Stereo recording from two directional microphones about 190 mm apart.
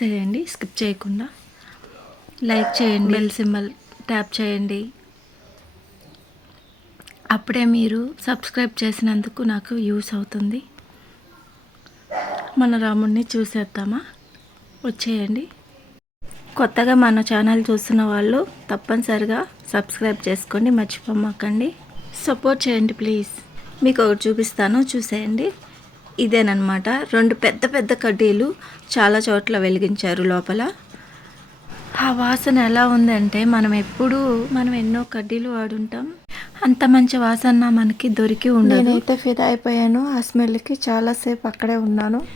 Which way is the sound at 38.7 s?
20° left (ahead or behind).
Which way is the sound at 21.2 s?
Centre (ahead or behind).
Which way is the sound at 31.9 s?
10° left (ahead or behind).